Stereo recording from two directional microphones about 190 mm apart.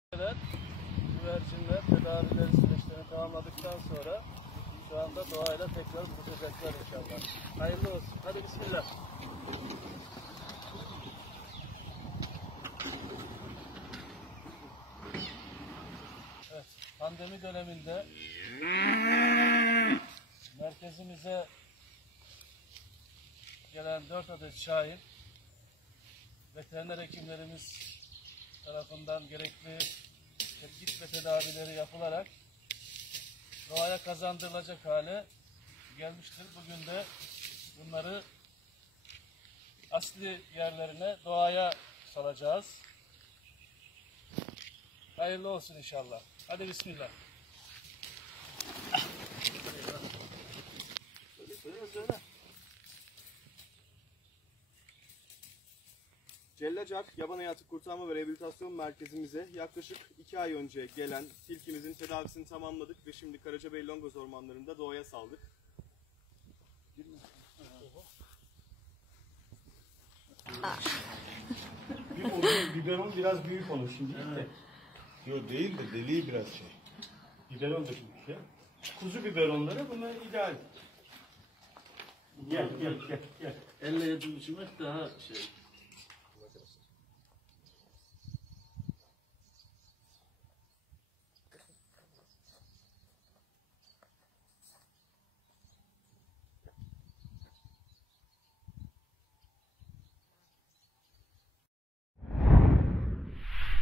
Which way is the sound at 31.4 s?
25° left (ahead or behind).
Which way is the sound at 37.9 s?
15° left (ahead or behind).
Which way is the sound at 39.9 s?
20° left (ahead or behind).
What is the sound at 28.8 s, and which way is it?
Speech, 15° left (ahead or behind).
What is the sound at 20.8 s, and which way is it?
Speech, 10° left (ahead or behind).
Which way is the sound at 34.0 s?
10° left (ahead or behind).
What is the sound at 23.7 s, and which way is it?
Speech, 15° left (ahead or behind).